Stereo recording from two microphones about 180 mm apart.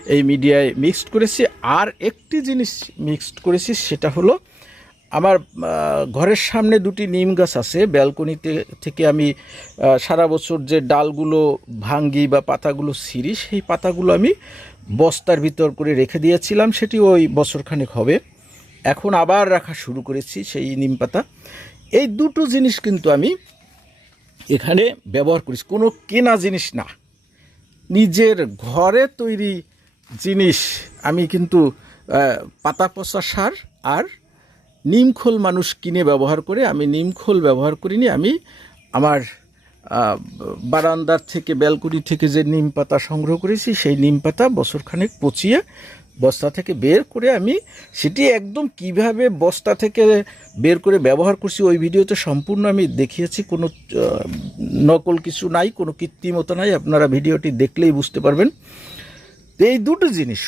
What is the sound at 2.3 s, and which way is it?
Speech, 15° right (ahead or behind).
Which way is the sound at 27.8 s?
20° right (ahead or behind).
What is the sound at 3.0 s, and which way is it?
Speech, 5° right (ahead or behind).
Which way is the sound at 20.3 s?
5° right (ahead or behind).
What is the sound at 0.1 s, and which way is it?
Speech, 5° right (ahead or behind).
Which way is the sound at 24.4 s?
35° right (ahead or behind).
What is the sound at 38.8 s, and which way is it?
Speech, 15° right (ahead or behind).